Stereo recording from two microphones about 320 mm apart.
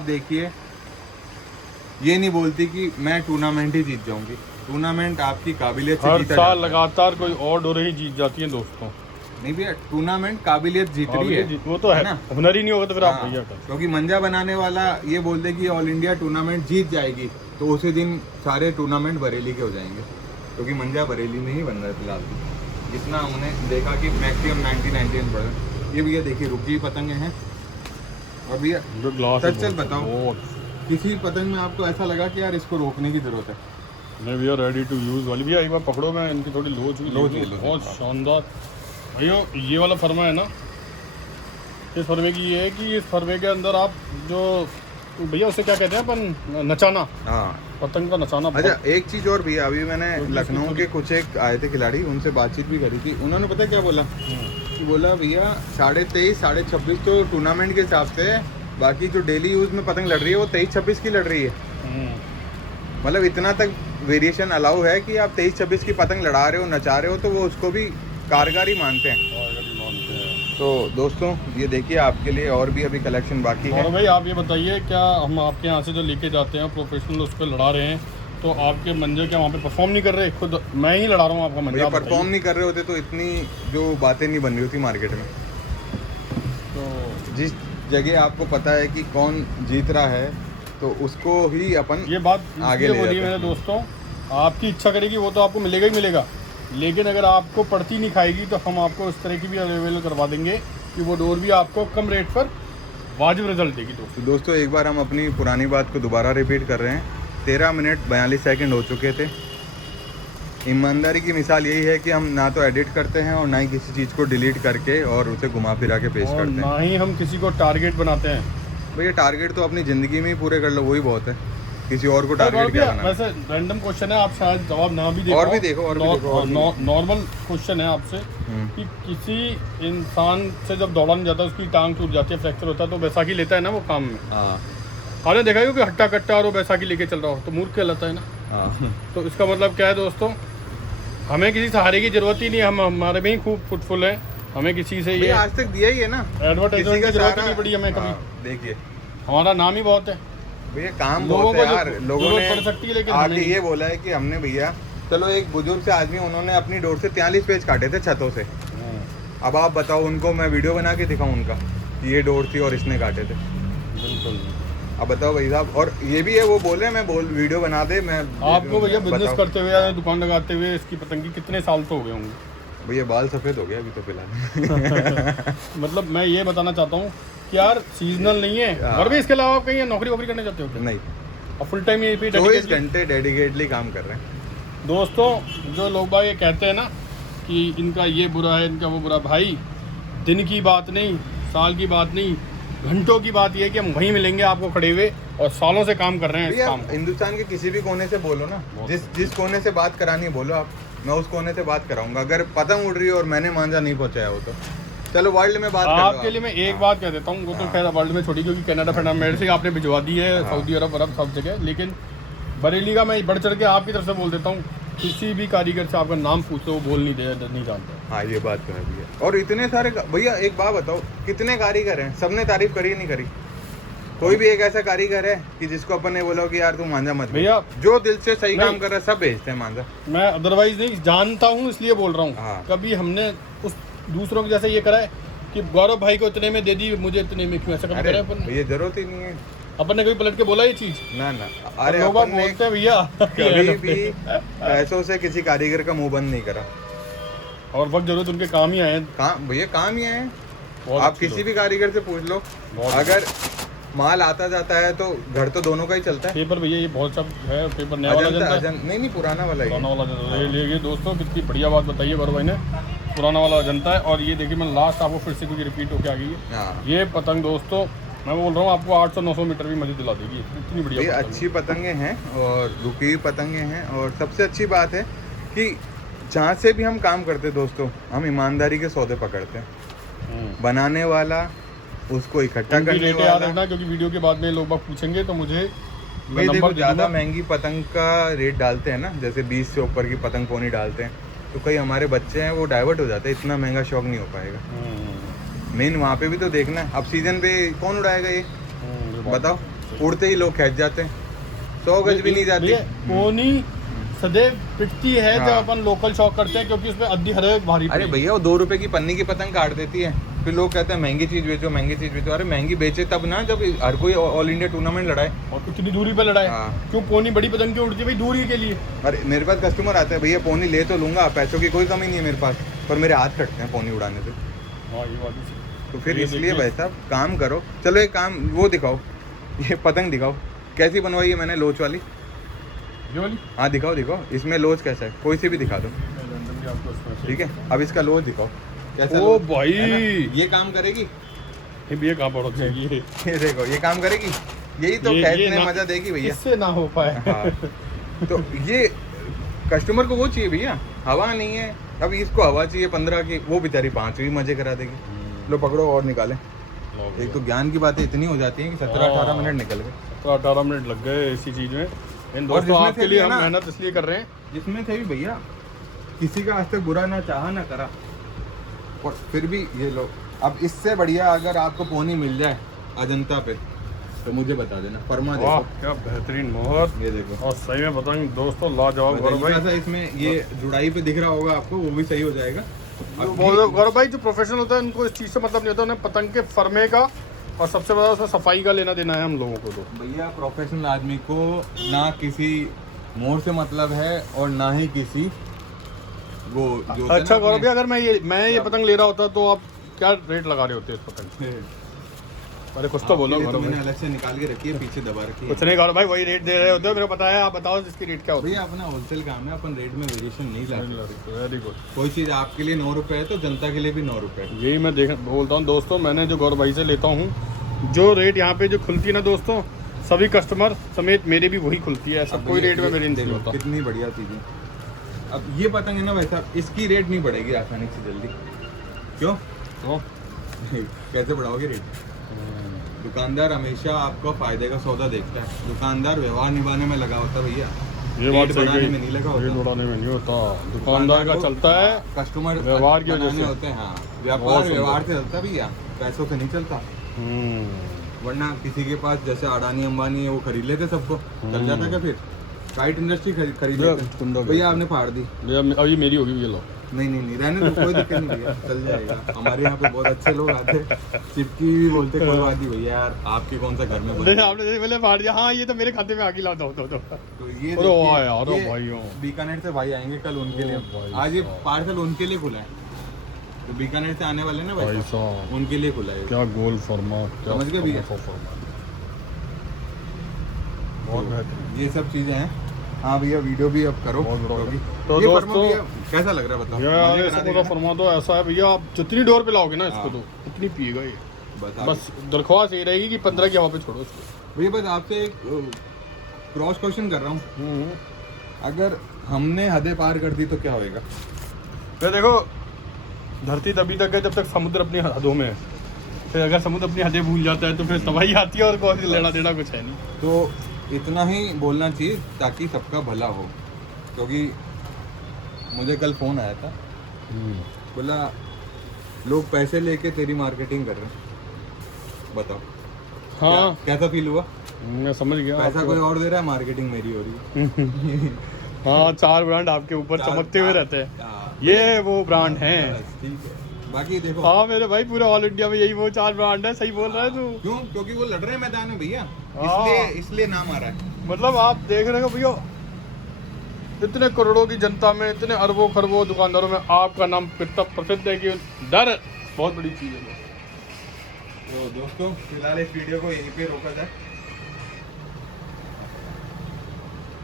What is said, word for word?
देखिए ये नहीं बोलती कि मैं टूर्नामेंट ही जीत जाऊंगी, टूर्नामेंट आपकी काबिलियत से हर साल लगातार कोई और डोरे ही जीत जाती है दोस्तों। नहीं भैया टूर्नामेंट काबिलियत जीत रही है, वो तो है ना, हुनर ही नहीं होगा तो फिर आप भैया कर। क्योंकि मंजा बनाने वाला ये बोल दे कि ऑल इंडिया टूर्नामेंट जीत जाएगी तो उसी दिन सारे टूर्नामेंट बरेली के हो जाएंगे, क्योंकि मंजा बरेली में ही बन रहा है फिलहाल। जितना उन्हें देखा कि मैक्सिमम नाइनटी नाइनटी परसेंट। ये भैया देखिए रुकी पतंगे हैं। और भैया सच सच बताओ किसी पतंग में आपको ऐसा लगा कि यार इसको रोकने की जरूरत है? नहीं भैया रेडी टू यूज वाली। भैया एक बार पकड़ो, मैं इनकी थोड़ी लोच हुई, लोच बहुत शानदार। भैया ये वाला फरमा है ना, इस फरमे की ये है कि इस फरमे के अंदर आप जो भैया उसे क्या कहते हैं अपन, नचाना, हाँ पतंग का नचाना। अच्छा एक चीज़ और भैया, अभी मैंने लखनऊ के कुछ एक आए थे खिलाड़ी, उनसे बातचीत भी करी थी। उन्होंने पता क्या बोला, बोला भैया साढ़े तेईस साढ़े छब्बीस तो टूर्नामेंट के हिसाब से, बाकी जो डेली यूज़ में पतंग लड़ रही है वो तेईस छब्बीस की लड़ रही है। मतलब इतना तक वेरिएशन अलाउ है कि आप तेईस छब्बीस की पतंग लड़ा रहे हो, नचा रहे हो, तो वो उसको भी कारगर मानते हैं। तो दोस्तों ये देखिए आपके लिए और भी अभी कलेक्शन बाकी है। और भाई आप ये बताइए, क्या हम आपके यहाँ से जो लेके जाते हैं प्रोफेशनल उस पर लड़ा रहे हैं, तो आपके मंजे क्या वहाँ पे परफॉर्म नहीं कर रहे? खुद मैं ही लड़ा रहा हूँ आपका मंजा। परफॉर्म नहीं कर रहे होते तो इतनी जो बातें नहीं बन रही होती मार्केट में। तो जिस जगह आपको पता है कि कौन जीत रहा है तो उसको ही अपन ये बात आगे ले बोली मेरे दोस्तों। आपकी इच्छा करेगी वो तो आपको मिलेगा ही मिलेगा, लेकिन अगर आपको पड़ती नहीं खाएगी तो हम आपको इस तरह की भी अवेलेबल करवा देंगे कि वो डोर भी आपको कम रेट पर वाजिब रिजल्ट देगी। दोस्तों दोस्तों एक बार हम अपनी पुरानी बात को दोबारा रिपीट कर रहे हैं। तेरह मिनट बयालीस सेकंड हो चुके थे। ईमानदारी की मिसाल यही है कि हम ना तो एडिट करते हैं और ना ही किसी चीज़ को डिलीट करके और उसे घुमा फिरा के पेश करते हैं, ना ही हम किसी को टारगेट बनाते हैं। भैया टारगेट तो अपनी ज़िंदगी में ही पूरे कर लो, वही बहुत है। किसी और को टारगेट क्या बनाना? वैसे रैंडम क्वेश्चन है, आप शायद जवाब ना भी देखो, और भी देखो और भी देखो। नॉर्मल क्वेश्चन है आपसे कि किसी इंसान से जब दौड़ाने जाता है उसकी टांग टूट जाती है, फ्रैक्चर होता है, तो बैसाखी लेता है ना वो काम में। आपने देखा है कि हट्टा कट्टा और वो बैसाखी लेके चल रहा हो तो मूर्ख कहलाता है ना। तो इसका मतलब क्या है दोस्तों, हमें किसी सहारे की जरूरत ही नहीं, हम हमारे में ही खूब फुटफुल है, हमें किसी से ये आज तक दिया ही है ना, एडवर्टाइजमेंट की जरूरत नहीं पड़ी हमें कभी। देखिए हमारा नाम ही बहुत है भैया, काम बहुत है यार, लोगों ने पढ़ सकती है, लेकिन आगे ये बोला है कि हमने भैया चलो एक बुजुर्ग से आदमी, उन्होंने अपनी डोर से तैंतालीस पेज काटे थे छतों से। अब आप बताओ उनको मैं वीडियो बना के दिखाऊं उनका ये डोर थी और इसने काटे थे? बिल्कुल। अब बताओ भाई साहब, और ये भी है वो बोले मैं बोल वीडियो बना दे। मैं आपको भैया बिजनेस करते हुए या दुकान लगाते हुए इसकी पतंगी कितने साल तो हो गए होंगे? भैया बाल सफ़ेद हो गया अभी तो फिलहाल। मतलब मैं ये बताना चाहता हूँ कि यार सीजनल नहीं है, और भी इसके अलावा आप कहीं नौकरी वोकरी करने चाहते हो? नहीं, अब फुल टाइम ये चौबीस घंटे डेडिकेटली काम कर रहे हैं। दोस्तों जो लोग बाग ये कहते हैं ना कि इनका ये बुरा है इनका वो बुरा, भाई दिन की बात नहीं, साल की बात नहीं, घंटों की बात ये है कि हम वहीं मिलेंगे आपको खड़े हुए, और सालों से काम कर रहे हैं इस काम। हिंदुस्तान के किसी भी कोने से बोलो ना, जिस जिस कोने से बात करानी है बोलो आप, मैं उस कोने से बात कराऊंगा। अगर पतंग उड़ रही है और मैंने मांझा नहीं पहुंचाया हो तो चलो वर्ल्ड में बात आपके लिए मैं एक बात कह देता हूँ, वो तो खैर वर्ल्ड में छोटी, क्योंकि कनाडा फेडा से आपने भिजवा दी है, सऊदी अरब अरब सब जगह, लेकिन बरेली का मैं बढ़ चढ़ के आपकी तरफ से बोल देता हूँ, किसी भी कारीगर से आपका नाम पूछो वो बोल नहीं दे नहीं जानता। हाँ ये बात तो है भैया। और इतने सारे भैया एक बात बताओ, कितने कारीगर हैं, सबने तारीफ करी नहीं करी? कोई भी एक ऐसा कारीगर है कि जिसको अपन ने बोला कि यार तू मांझा मत भैया, जो दिल से सही काम कर रहा है सब भेजते हैं मांझा। मैं अदरवाइज नहीं जानता हूँ इसलिए बोल रहा हूँ। हाँ। कभी हमने उस दूसरों के जैसे ये करा है कि गौरव भाई को इतने में दे दी मुझे इतने में क्यों, ऐसा कभी करा है अपन? ये जरूरत ही नहीं है, अपन ने कभी पलट के बोला ये चीज ना ना। अरे लोग बोलते हैं भैया कभी भी पैसों से किसी कारीगर का मुंह बंद नहीं करा, और वक्त जरूरत उनके काम ही आए काम भैया, काम ही आए। आप किसी भी कारीगर से पूछ लो, अगर माल आता जाता है तो घर तो दोनों का ही चलता है। पेपर भैया ये बहुत सब है, पेपर नया वाला जनता है? नहीं नहीं पुराना वाला ही, पुराना वाला ये ये दोस्तों कितनी बढ़िया बात बताइए गौरव भाई ने, पुराना वाला जनता है। और ये देखिए मैं लास्ट आपको फिर से क्योंकि रिपीट होकर आ गई है, ये पतंग दोस्तों मैं बोल रहा हूँ आपको आठ सौ नौ सौ मीटर भी मजे दिला देगी, इतनी बढ़िया अच्छी पतंगे हैं और रुकी हुई पतंगे हैं। और सबसे अच्छी बात है कि जहाँ से भी हम काम करते हैं दोस्तों, हम ईमानदारी के सौदे पकड़ते हैं। बनाने वाला, उसको इकट्ठा करने वाला। याद रखना क्योंकि वीडियो के बाद में लोग बाग पूछेंगे तो मुझे देखो ज़्यादा महंगी पतंग का रेट डालते हैं ना, जैसे बीस से ऊपर की पतंग पोनी डालते हैं तो कई हमारे बच्चे हैं वो डाइवर्ट हो जाते हैं, इतना महंगा शौक नहीं हो पाएगा। मेन वहाँ पे भी तो देखना है, अब सीजन पे कौन उड़ाएगा ये बताओ, उड़ते ही लोग खींच जाते हैं, सौ गज भी नहीं जाती। पोनी सदैव पिटती है जब अपन लोकल शौक करते हैं क्योंकि उसमें अद्धी हरे भारी। अरे भैया वो दो रुपए की पन्नी की पतंग काट देती है, फिर लोग कहते हैं महंगी चीज बेचो महंगी चीज बेचो। अरे महंगी बेचे तब ना जब हर कोई ऑल इंडिया टूर्नामेंट लड़ाए और कितनी दूरी पे लड़ाए। क्यों पोनी बड़ी पतंग क्यों उड़ती है भाई, दूरी के लिए। अरे मेरे पास कस्टमर आते हैं भैया पोनी ले तो लूंगा, पैसों की कोई कमी नहीं है मेरे पास, पर मेरे हाथ कटते हैं पोनी उड़ाने से। तो फिर इसलिए भाई साहब काम करो। चलो एक काम वो दिखाओ, ये पतंग दिखाओ कैसी बनवाई है मैंने, लोच वाली ये वाली। हाँ दिखाओ दिखाओ, इसमें लोच कैसा है कोई सी भी दिखा दो, ठीक है। अब इसका लोच दिखाओ कैसा। ओ भाई ये काम करेगी, ये कहाँ पड़ो ये ये देखो ये काम करेगी, यही तो खींचने मजा देगी भैया, इससे ना हो पाए। हाँ। तो ये कस्टमर को वो चाहिए भैया, हवा नहीं है, अब इसको हवा चाहिए पंद्रह की, वो बेचारी पाँच भी मजे करा देगी। लो पकड़ो और निकाले। एक तो ज्ञान की बातें इतनी हो जाती हैं कि सत्रह अठारह मिनट निकल गए, सत्रह अठारह मिनट लग गए इसी चीज में। इन दोस्तों आपके लिए हम मेहनत इसलिए कर रहे हैं, जिसमें थे भी भैया किसी का आज तक बुरा ना चाहा ना करा, और फिर भी ये लो। अब इससे बढ़िया अगर आपको पोनी मिल जाए अजंता पे तो मुझे बता देना। फरमा देखो क्या बेहतरीन मोहर, ये देखो। और सही में बताएं दोस्तों लाजवाब गौरव भाई, इसमें ये जुड़ाई पे दिख रहा होगा आपको, वो भी सही हो जाएगा। गौरव भाई जो प्रोफेशनल होता है उनको इस चीज़ से मतलब नहीं होता, उन्हें पतंग के फरमे का और सबसे बड़ा उसमें सफाई का लेना देना है हम लोगों को। तो भैया प्रोफेशनल आदमी को ना किसी मोर से मतलब है और ना ही किसी वो जो। अच्छा गौरव भैया अगर मैं ये मैं ये पतंग ले रहा होता तो आप क्या रेट लगा रहे होते इस पतंग? अरे कुछ तो बोलो। तो मैंने अलग से निकाल के रखी है, पीछे दबा रखी है। कुछ नहीं गौरव भाई वही रेट दे रहे होते हो, मेरे को पता है। आप बताओ इसकी रेट क्या होती है? भैया अपना होलसेल काम है, अपन रेट में वेरिएशन नहीं लाते। Very good. कोई चीज़ आपके लिए नौ रुपये है तो जनता के लिए भी नौ रुपये। यही मैं देख बोलता हूँ दोस्तों, मैंने जो गौरव भाई से लेता हूँ जो रेट यहाँ पे जो खुलती है ना दोस्तों, सभी कस्टमर समेत मेरे भी वही खुलती है, सब कोई रेट में मेरे नहीं होता। कितनी बढ़िया चीज़ है। अब ये पतंग है ना भाई साहब, इसकी रेट नहीं बढ़ेगी आसानी से जल्दी। क्यों तो? कैसे बढ़ाओगे रेट? दुकानदार हमेशा आपको फायदे का सौदा देखता है, दुकानदार व्यवहार निभाने में लगा होता है भैया, ये बात सही में नहीं लगा होता, रेट बढ़ाने में नहीं होता। दुकानदार का चलता है कस्टमर व्यवहार की वजह से होते हैं। हाँ व्यापार व्यवहार से चलता भैया, पैसों से नहीं चलता। वरना किसी के पास जैसे अडानी अंबानी है वो खरीद लेते सबको, चल जाता क्या? फिर काइट इंडस्ट्री खरीद लेते भैया, आपने फाड़ दी। अब ये मेरी होगी, ये लो। नहीं नहीं नहीं रहने दो, कोई दिक्कत नहीं भैया, चल जाएगा। हमारे यहाँ पे बहुत अच्छे लोग आते, चिपकी भी बोलते कोई बात नहीं भैया यार, आपके कौन सा घर में आपने पहले फाड़ दिया। हाँ ये तो मेरे खाते में आगे ला दो। तो ये बीकानेर से भाई आएंगे कल, उनके लिए आज ये पार्सल उनके लिए खुला है। तो बीकानेर से आने वाले ना भाई साहब, उनके लिए खुला है। क्या गोल फरमा, समझ गए भैया? बहुत बेहतरीन ये सब चीजें हैं। हाँ भैया वीडियो भी अब करो। तो दोस्तों कैसा लग रहा है बताओ यार? ऐसा फरमा तो ऐसा है भैया, आप जितनी डोर पे लाओगे ना इसको तो उतनी पिएगा ये। बस बस दरख्वास्त ये रहेगी कि पंद्रह की हवा पे छोड़ो इसको भैया। बस आपसे एक क्रॉस क्वेश्चन कर रहा हूँ, अगर हमने हदें पार कर दी तो क्या होएगा? तो देखो धरती तभी तक है जब तक समुद्र अपनी हदों में है, फिर अगर समुद्र अपनी हदें भूल जाता है तो फिर तबाही आती है और कोई लेना देना कुछ है नहीं। तो इतना ही बोलना चाहिए ताकि सबका भला हो। क्योंकि मुझे कल फ़ोन आया था, बोला लोग पैसे लेके तेरी मार्केटिंग कर रहे हैं, बताओ। हाँ क्या, कैसा फील हुआ? मैं समझ गया, पैसा कोई और दे रहा है, मार्केटिंग मेरी हो रही है। हाँ चार ब्रांड आपके ऊपर चमकते हुए रहते हैं, ये वो ब्रांड हैं। ठीक है बाकी देखो। हाँ मेरे भाई पूरे ऑल इंडिया में यही वो चार ब्रांड है। सही बोल रहा है तू। क्यों? क्योंकि वो लड़ रहे हैं मैदान में भैया, इसलिए इसलिए नाम आ रहा है। मतलब आप देख रहे हो भैया, इतने करोड़ों की जनता में, इतने अरबों खरबों दुकानदारों में आपका नाम कितना प्रसिद्ध है कि डर बहुत बड़ी चीज़ है। तो दोस्तों फिलहाल इस वीडियो को यहीं पे रोका जाए।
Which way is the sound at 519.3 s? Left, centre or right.
Centre.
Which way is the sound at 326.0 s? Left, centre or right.
Centre.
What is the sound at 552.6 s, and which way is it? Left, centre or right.
Speech, right.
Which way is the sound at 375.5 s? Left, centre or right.
Centre.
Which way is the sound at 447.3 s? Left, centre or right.
Centre.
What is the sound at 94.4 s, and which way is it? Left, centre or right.
Speech, centre.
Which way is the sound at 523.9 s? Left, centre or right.
Centre.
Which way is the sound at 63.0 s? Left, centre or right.
Centre.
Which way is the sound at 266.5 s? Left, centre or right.
Centre.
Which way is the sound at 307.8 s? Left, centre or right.
Centre.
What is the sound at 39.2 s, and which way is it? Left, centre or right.
Speech, left.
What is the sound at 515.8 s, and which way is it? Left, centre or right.
Speech, centre.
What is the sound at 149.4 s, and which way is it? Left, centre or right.
Speech, centre.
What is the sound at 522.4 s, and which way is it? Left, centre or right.
Speech, centre.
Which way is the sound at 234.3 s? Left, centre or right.
Centre.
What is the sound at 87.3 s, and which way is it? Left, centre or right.
Speech, centre.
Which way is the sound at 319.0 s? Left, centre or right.
Centre.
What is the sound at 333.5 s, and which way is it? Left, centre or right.
A man's voice, centre.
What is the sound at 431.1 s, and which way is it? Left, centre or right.
Speech, centre.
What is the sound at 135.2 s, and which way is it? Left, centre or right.
Speech, centre.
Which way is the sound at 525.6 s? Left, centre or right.
Centre.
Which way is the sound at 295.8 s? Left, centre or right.
Centre.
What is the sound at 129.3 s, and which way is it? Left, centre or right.
Speech, centre.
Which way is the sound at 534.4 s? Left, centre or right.
Centre.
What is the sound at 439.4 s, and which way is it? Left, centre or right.
Speech, centre.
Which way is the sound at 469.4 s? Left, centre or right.
Centre.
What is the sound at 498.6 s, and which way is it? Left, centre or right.
A man's voice, centre.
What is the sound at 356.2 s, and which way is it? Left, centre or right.
Speech, centre.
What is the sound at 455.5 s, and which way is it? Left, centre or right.
A man's voice, centre.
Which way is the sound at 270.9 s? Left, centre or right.
Centre.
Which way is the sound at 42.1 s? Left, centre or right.
Centre.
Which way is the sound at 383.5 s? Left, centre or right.
Centre.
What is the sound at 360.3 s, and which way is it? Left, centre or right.
Speech, centre.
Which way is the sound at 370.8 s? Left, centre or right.
Centre.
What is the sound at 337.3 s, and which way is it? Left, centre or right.
A man's voice, centre.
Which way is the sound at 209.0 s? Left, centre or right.
Centre.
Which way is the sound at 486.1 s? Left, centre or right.
Centre.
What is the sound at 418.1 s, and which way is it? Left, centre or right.
Speech, centre.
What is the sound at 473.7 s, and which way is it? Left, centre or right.
Speech, right.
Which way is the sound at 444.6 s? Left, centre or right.
Centre.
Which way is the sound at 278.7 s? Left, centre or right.
Centre.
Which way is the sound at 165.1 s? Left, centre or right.
Centre.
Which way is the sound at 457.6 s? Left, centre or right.
Centre.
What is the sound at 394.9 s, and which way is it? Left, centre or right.
Speech, centre.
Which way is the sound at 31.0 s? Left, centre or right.
Centre.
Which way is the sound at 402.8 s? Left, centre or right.
Centre.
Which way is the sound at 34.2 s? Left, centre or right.
Centre.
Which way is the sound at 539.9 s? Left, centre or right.
Right.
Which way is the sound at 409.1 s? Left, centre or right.
Centre.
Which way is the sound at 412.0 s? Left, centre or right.
Centre.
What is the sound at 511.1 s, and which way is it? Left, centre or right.
Speech, centre.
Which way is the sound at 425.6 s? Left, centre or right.
Centre.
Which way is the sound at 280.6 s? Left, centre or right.
Centre.